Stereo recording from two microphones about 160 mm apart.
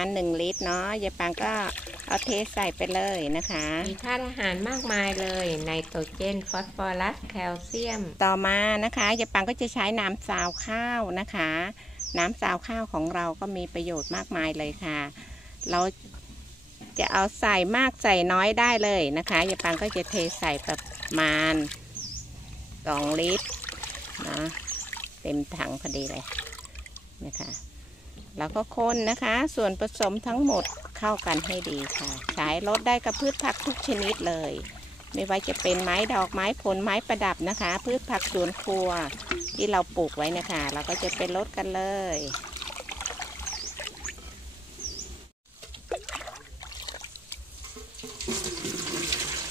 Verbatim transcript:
หนึ่งลิตรเนาะยายปางก็เอาเทใส่ไปเลยนะคะมีธาตุอาหารมากมายเลยไนโตรเจนฟอสฟอรัสแคลเซียมต่อมานะคะยายปางก็จะใช้น้ำซาวข้าวนะคะน้ำซาวข้าวของเราก็มีประโยชน์มากมายเลยค่ะเราจะเอาใส่มากใส่น้อยได้เลยนะคะยายปางก็จะเทใส่ประมาณสองลิตรนะเต็มถังพอดีเลยนะคะแล้วก็คนนะคะส่วนผสมทั้งหมดเข้ากันให้ดีค่ะใช้ลดได้กับพืชผักทุกชนิดเลยไม่ว่าจะเป็นไม้ดอกไม้ผลไม้ประดับนะคะพืชผักสวนครัวที่เราปลูกไว้นะคะเราก็จะไปลดกันเลย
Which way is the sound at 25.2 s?
5° right (ahead or behind).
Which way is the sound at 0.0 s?
Centre (ahead or behind).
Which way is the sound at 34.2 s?
5° right (ahead or behind).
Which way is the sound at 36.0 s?
10° left (ahead or behind).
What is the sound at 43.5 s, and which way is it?
Rowboat, 5° left (ahead or behind).